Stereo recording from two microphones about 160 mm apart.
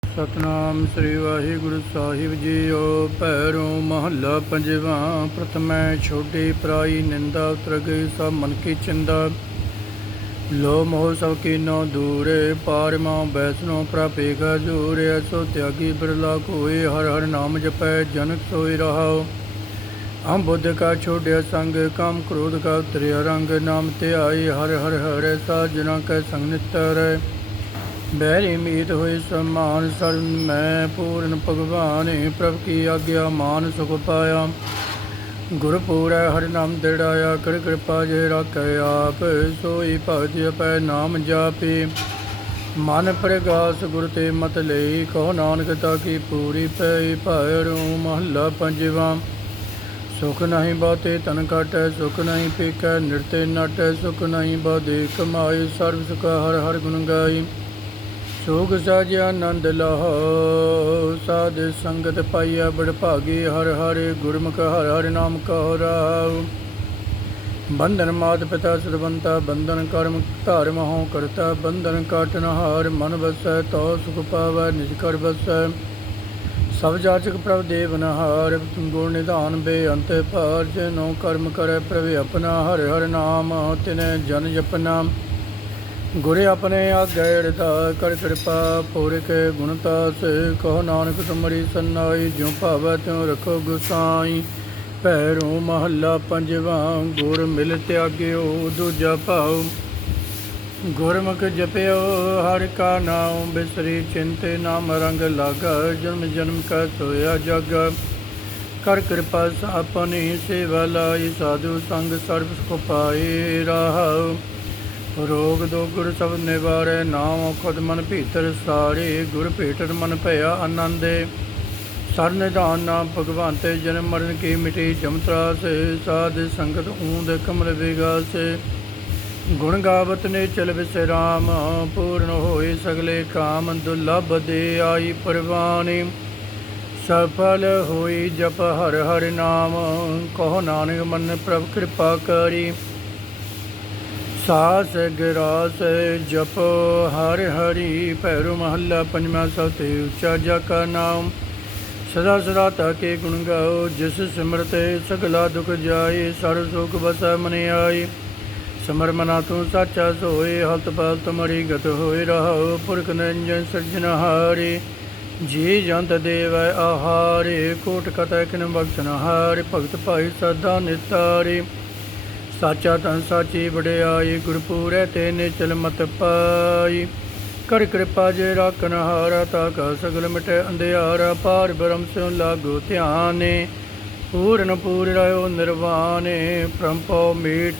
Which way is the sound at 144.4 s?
10° right (ahead or behind).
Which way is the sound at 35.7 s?
15° right (ahead or behind).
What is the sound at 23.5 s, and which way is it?
Speech, 20° right (ahead or behind).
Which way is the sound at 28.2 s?
20° right (ahead or behind).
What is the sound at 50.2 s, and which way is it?
Speech, 20° right (ahead or behind).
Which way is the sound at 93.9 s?
20° right (ahead or behind).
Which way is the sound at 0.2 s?
10° right (ahead or behind).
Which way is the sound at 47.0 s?
20° right (ahead or behind).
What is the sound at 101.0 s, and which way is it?
Speech, 5° right (ahead or behind).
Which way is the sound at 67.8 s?
15° right (ahead or behind).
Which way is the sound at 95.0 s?
15° right (ahead or behind).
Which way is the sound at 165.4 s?
10° right (ahead or behind).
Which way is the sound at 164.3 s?
10° right (ahead or behind).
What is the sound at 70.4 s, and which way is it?
Speech, 20° right (ahead or behind).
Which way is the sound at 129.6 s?
5° right (ahead or behind).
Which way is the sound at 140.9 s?
5° right (ahead or behind).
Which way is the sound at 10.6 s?
15° right (ahead or behind).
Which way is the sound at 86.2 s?
20° right (ahead or behind).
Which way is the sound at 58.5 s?
25° right (ahead or behind).